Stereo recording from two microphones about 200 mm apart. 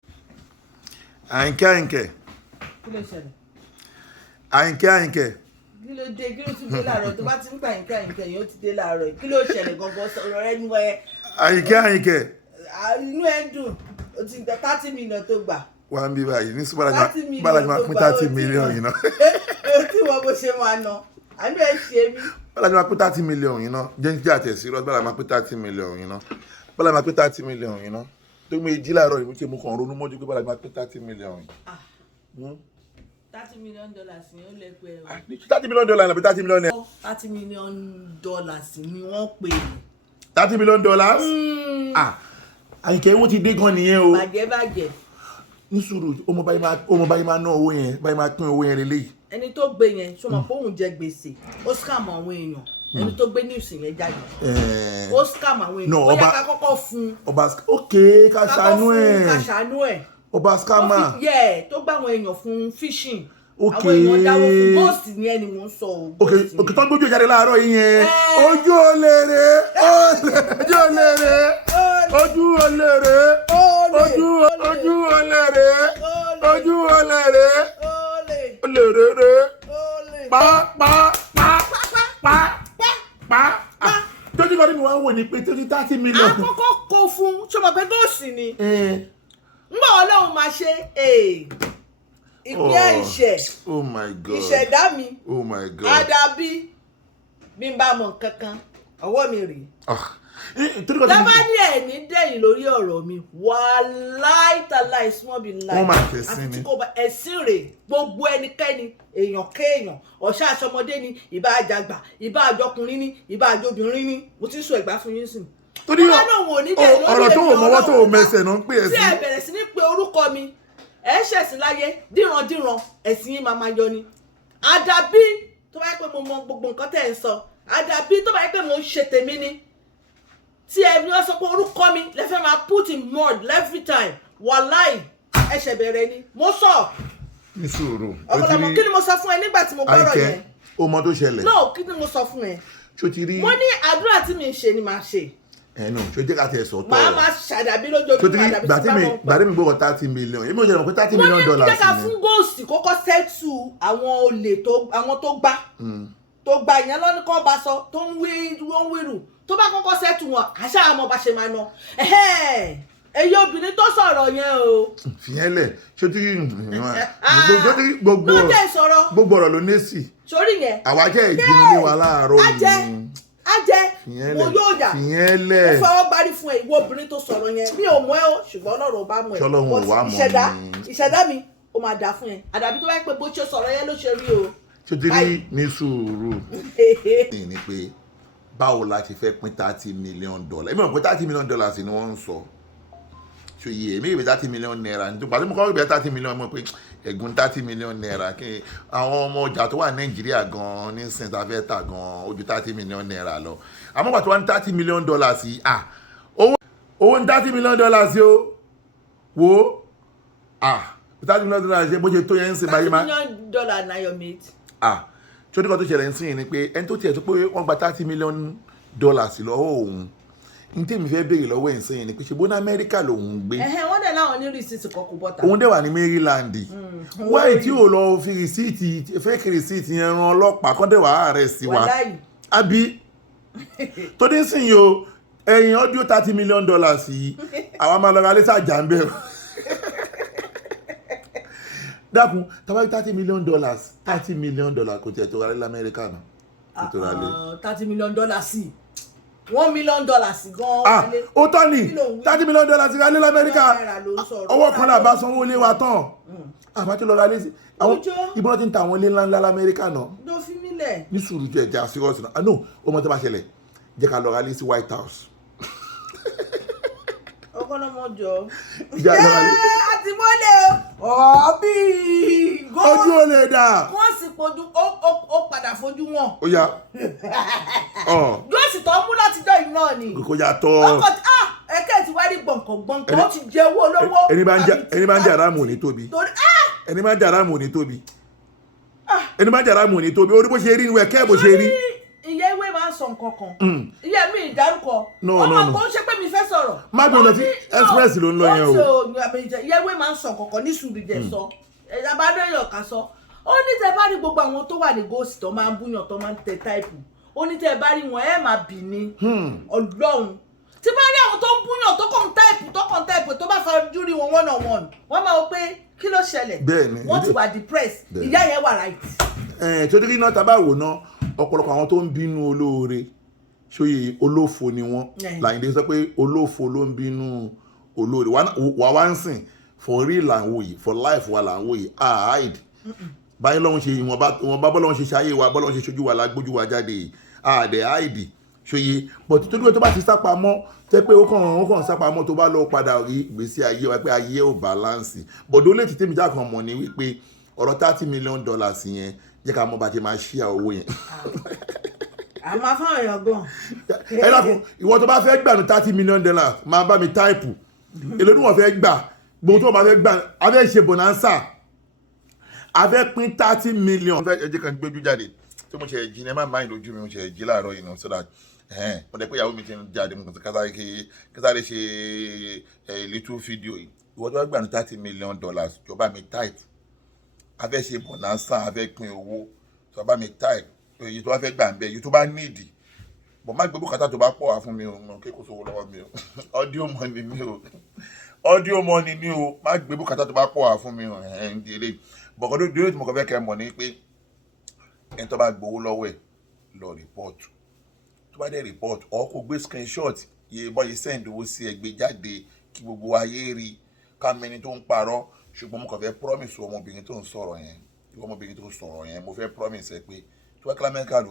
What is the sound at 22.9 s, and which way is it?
A man's voice, 15° right (ahead or behind).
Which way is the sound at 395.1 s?
10° right (ahead or behind).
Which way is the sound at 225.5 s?
15° right (ahead or behind).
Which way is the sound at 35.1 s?
10° right (ahead or behind).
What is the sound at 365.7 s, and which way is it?
Speech, 10° right (ahead or behind).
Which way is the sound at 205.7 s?
5° right (ahead or behind).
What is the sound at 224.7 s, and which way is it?
Speech, 50° left (ahead or behind).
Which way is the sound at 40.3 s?
5° right (ahead or behind).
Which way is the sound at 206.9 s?
10° right (ahead or behind).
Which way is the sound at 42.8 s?
20° right (ahead or behind).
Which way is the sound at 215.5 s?
10° right (ahead or behind).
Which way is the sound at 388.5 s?
10° right (ahead or behind).